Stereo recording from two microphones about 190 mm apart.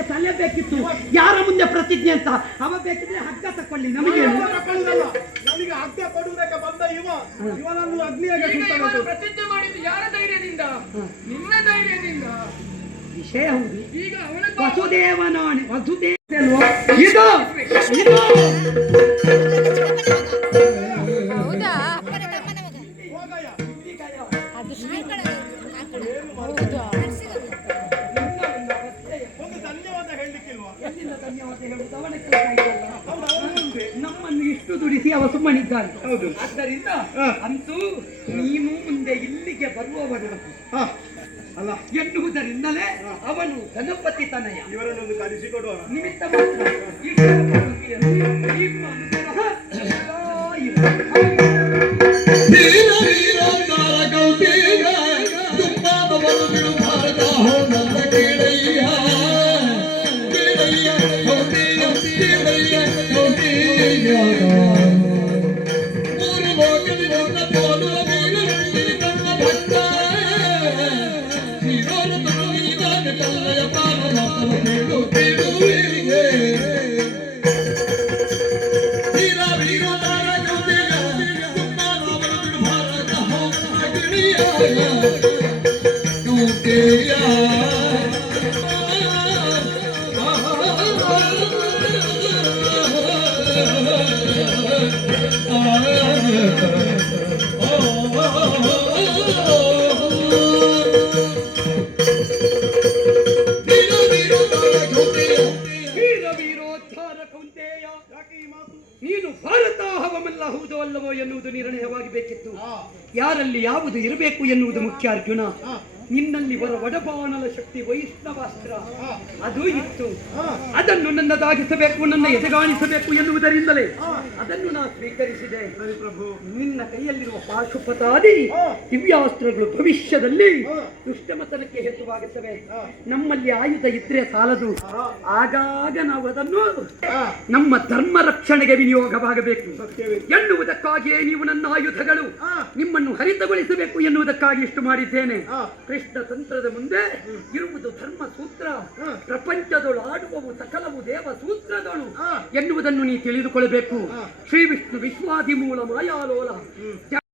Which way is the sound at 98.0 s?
20° right (ahead or behind).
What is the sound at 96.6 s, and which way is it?
Music, 25° right (ahead or behind).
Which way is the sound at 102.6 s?
25° right (ahead or behind).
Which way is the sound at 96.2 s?
5° right (ahead or behind).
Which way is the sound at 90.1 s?
25° right (ahead or behind).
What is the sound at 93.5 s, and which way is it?
Music, 5° right (ahead or behind).